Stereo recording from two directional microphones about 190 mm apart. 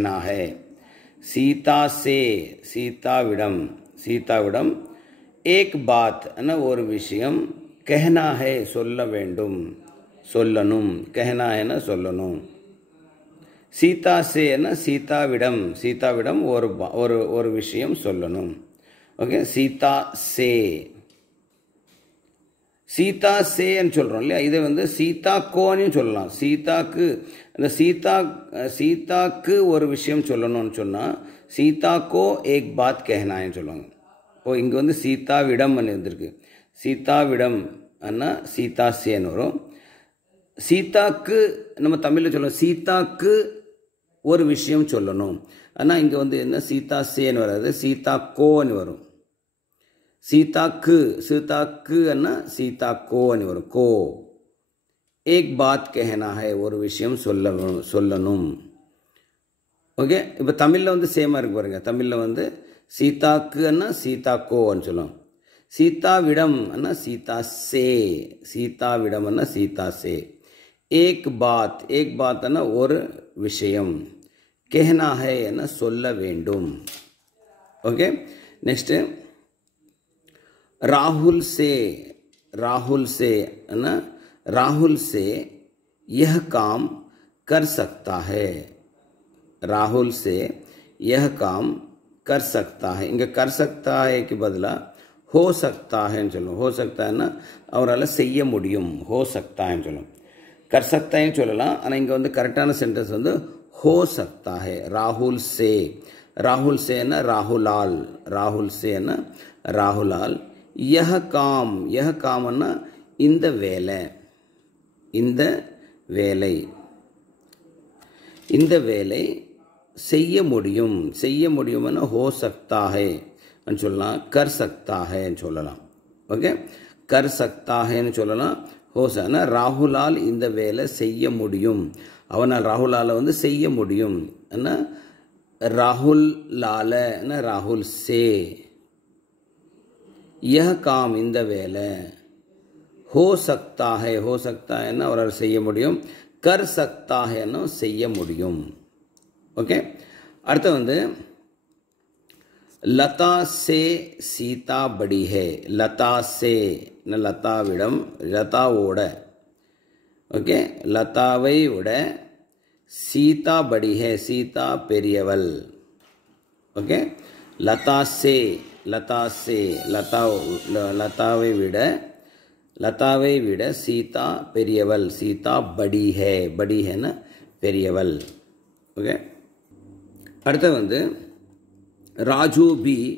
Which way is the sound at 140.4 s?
20° left (ahead or behind).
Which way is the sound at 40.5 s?
5° left (ahead or behind).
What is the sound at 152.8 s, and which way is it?
Speech, 20° left (ahead or behind).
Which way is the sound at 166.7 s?
20° left (ahead or behind).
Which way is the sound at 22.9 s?
5° left (ahead or behind).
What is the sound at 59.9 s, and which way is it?
A man's voice, 20° left (ahead or behind).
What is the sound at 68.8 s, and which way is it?
Speech, 20° left (ahead or behind).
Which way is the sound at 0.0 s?
5° left (ahead or behind).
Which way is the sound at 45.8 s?
20° left (ahead or behind).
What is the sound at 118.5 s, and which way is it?
A man's voice, 20° left (ahead or behind).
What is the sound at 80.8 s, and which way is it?
A man's voice, 20° left (ahead or behind).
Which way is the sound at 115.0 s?
20° left (ahead or behind).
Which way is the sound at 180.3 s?
20° left (ahead or behind).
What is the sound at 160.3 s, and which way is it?
Speech, 20° left (ahead or behind).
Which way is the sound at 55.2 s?
20° left (ahead or behind).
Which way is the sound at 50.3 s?
15° left (ahead or behind).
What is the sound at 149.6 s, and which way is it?
A man's voice, 20° left (ahead or behind).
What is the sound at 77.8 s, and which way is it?
A man's voice, 20° left (ahead or behind).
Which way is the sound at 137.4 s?
20° left (ahead or behind).